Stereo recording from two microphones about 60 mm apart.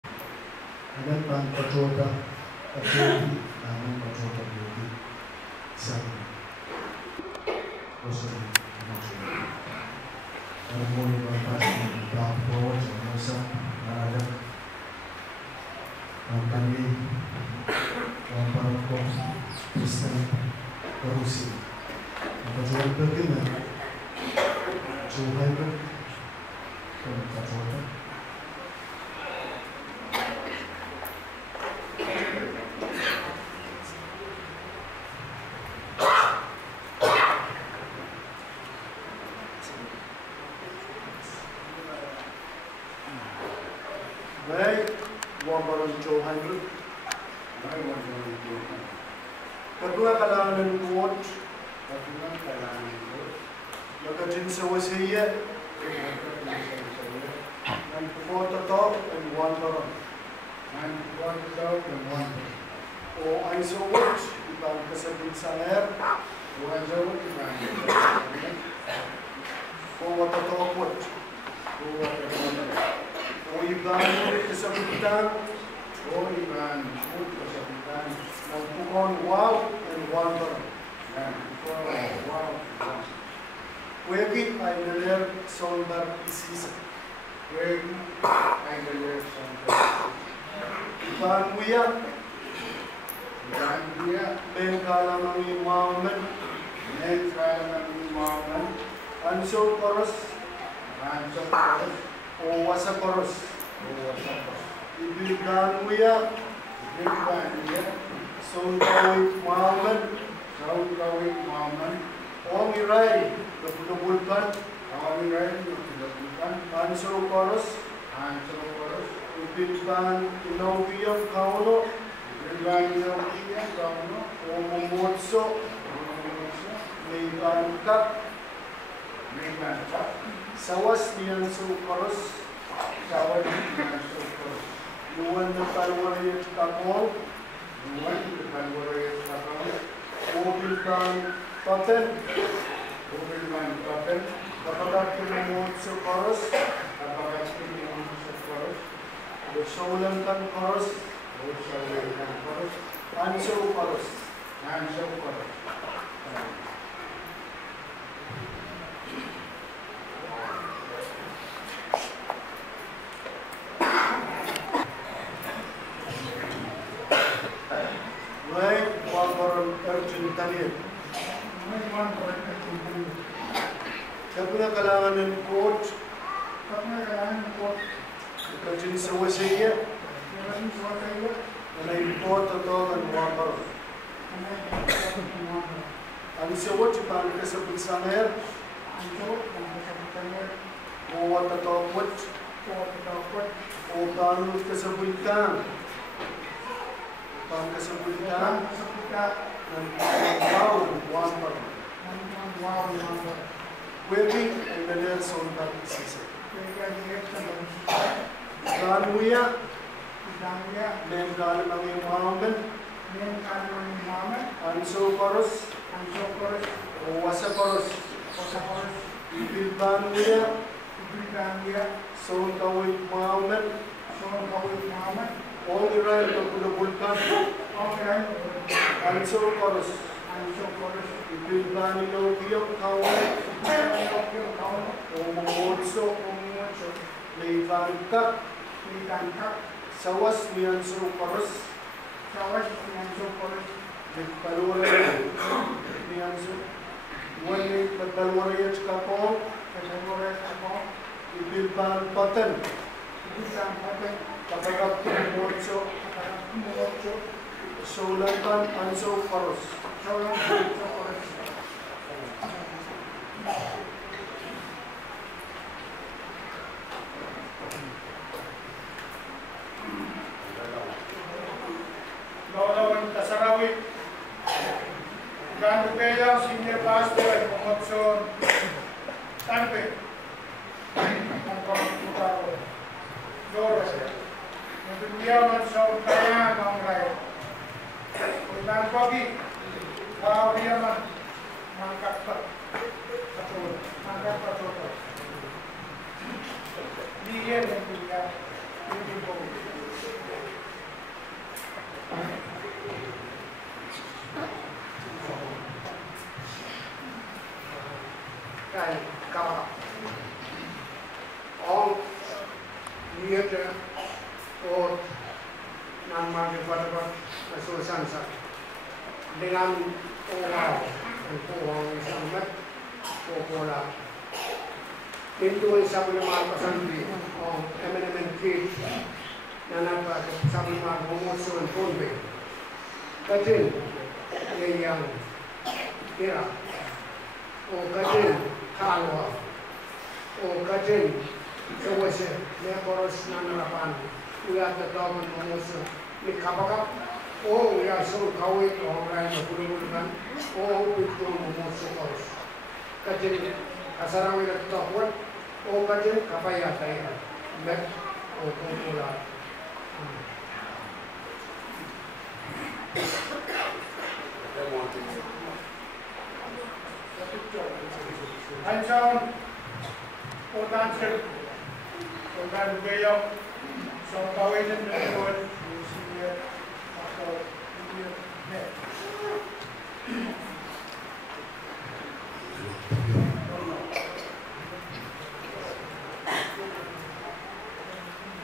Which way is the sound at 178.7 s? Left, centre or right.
Centre.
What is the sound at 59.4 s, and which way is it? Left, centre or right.
A man's voice, centre.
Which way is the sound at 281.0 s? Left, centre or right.
Right.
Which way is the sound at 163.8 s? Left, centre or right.
Left.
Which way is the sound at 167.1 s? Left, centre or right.
Left.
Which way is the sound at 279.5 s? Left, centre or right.
Centre.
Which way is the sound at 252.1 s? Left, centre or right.
Centre.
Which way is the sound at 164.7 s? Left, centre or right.
Left.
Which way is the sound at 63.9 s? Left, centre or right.
Left.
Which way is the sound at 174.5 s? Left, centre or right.
Centre.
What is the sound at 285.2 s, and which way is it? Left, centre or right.
Speech, centre.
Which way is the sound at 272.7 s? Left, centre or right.
Centre.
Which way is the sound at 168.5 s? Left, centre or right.
Centre.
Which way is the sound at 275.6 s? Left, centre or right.
Centre.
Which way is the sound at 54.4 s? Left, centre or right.
Centre.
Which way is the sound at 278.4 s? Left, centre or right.
Left.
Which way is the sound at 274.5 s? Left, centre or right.
Right.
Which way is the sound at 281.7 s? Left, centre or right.
Right.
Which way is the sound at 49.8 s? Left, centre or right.
Centre.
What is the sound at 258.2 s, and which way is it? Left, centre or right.
Speech, centre.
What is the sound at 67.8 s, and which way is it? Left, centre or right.
Speech, left.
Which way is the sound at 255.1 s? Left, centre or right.
Right.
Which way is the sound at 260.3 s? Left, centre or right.
Right.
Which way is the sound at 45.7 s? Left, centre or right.
Centre.